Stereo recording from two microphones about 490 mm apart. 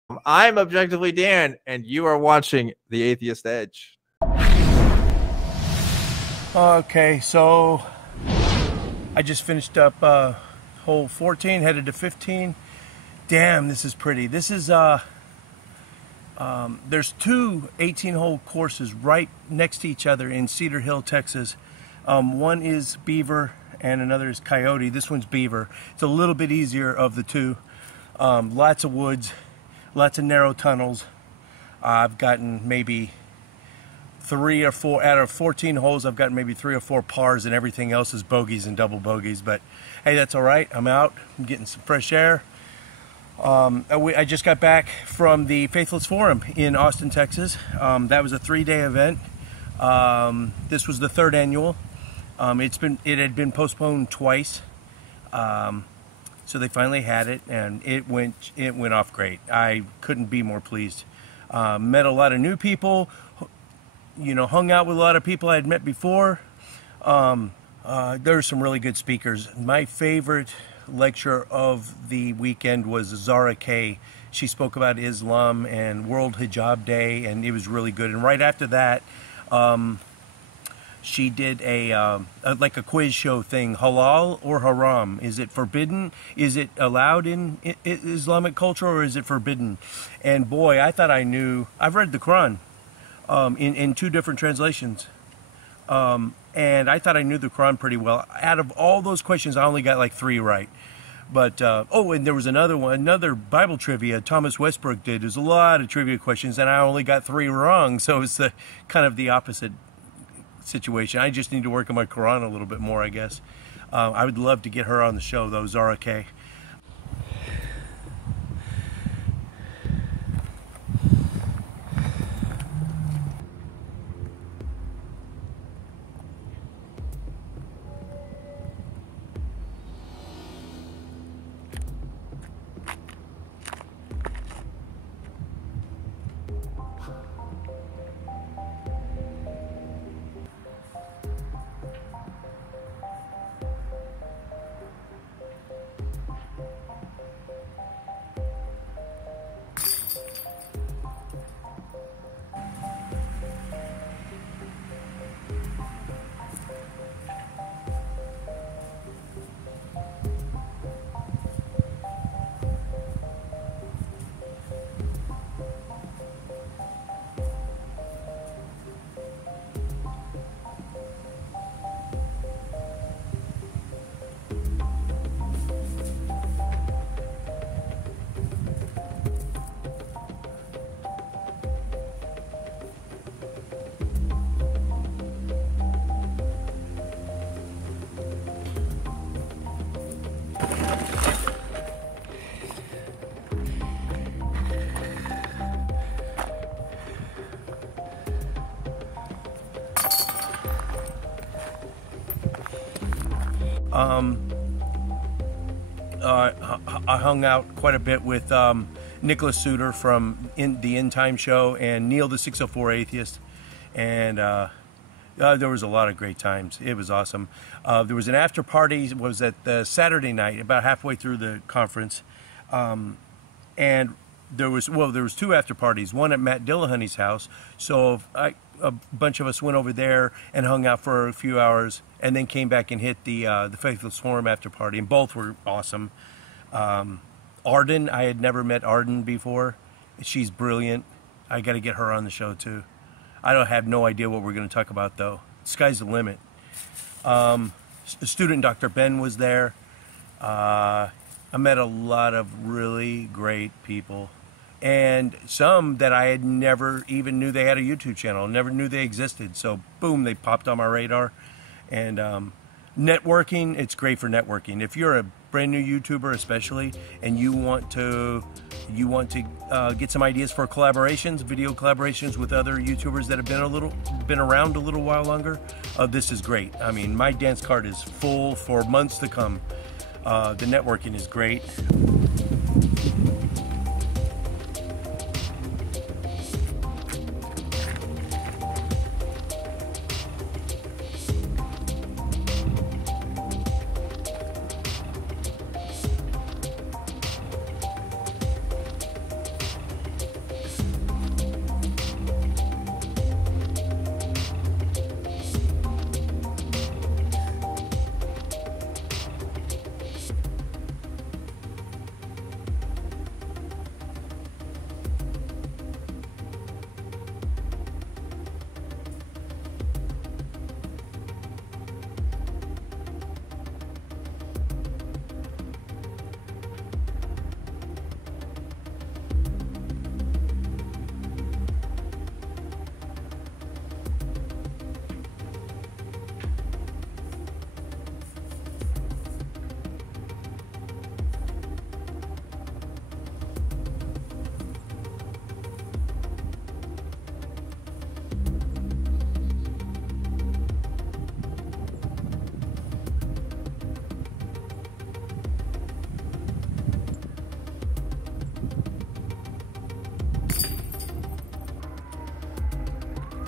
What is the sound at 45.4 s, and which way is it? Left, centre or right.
Speech, left.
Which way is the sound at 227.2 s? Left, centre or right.
Left.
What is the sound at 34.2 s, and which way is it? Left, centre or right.
Speech, left.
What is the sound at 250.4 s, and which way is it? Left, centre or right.
Speech, left.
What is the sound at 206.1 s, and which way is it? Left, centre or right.
Speech, left.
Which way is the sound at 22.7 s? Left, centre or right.
Left.